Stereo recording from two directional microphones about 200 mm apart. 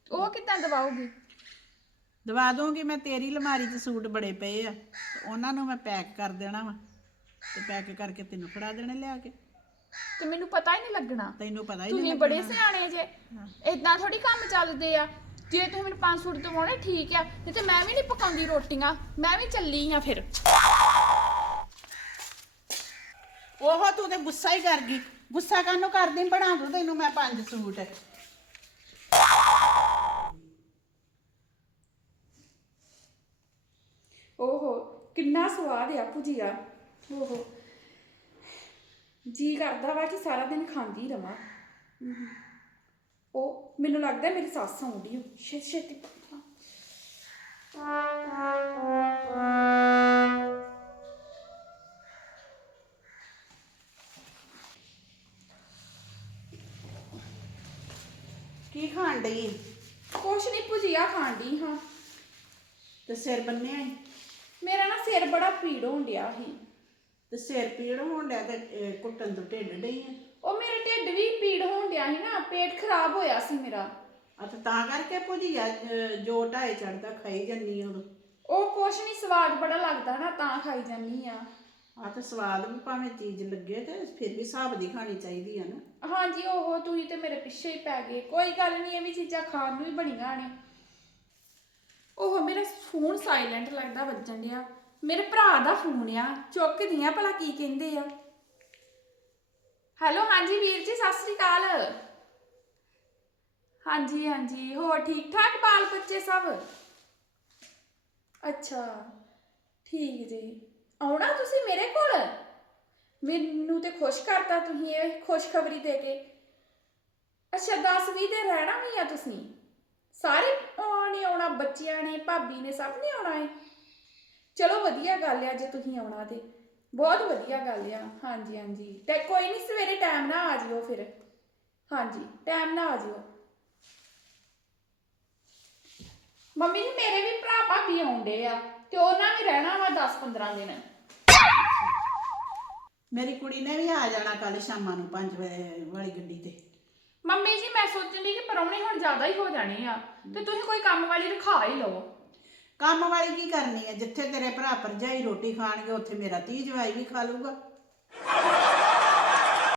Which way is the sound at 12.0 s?
20° left (ahead or behind).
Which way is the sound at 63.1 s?
15° right (ahead or behind).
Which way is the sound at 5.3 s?
10° right (ahead or behind).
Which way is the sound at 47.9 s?
Centre (ahead or behind).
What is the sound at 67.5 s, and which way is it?
A woman's voice, 10° right (ahead or behind).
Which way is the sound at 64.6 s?
15° left (ahead or behind).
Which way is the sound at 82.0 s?
10° right (ahead or behind).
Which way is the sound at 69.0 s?
10° right (ahead or behind).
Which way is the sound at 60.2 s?
15° left (ahead or behind).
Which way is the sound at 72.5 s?
15° left (ahead or behind).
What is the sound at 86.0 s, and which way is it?
A woman's voice, 15° left (ahead or behind).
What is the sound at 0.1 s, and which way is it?
A woman's voice, 15° left (ahead or behind).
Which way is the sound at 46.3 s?
10° left (ahead or behind).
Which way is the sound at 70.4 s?
15° left (ahead or behind).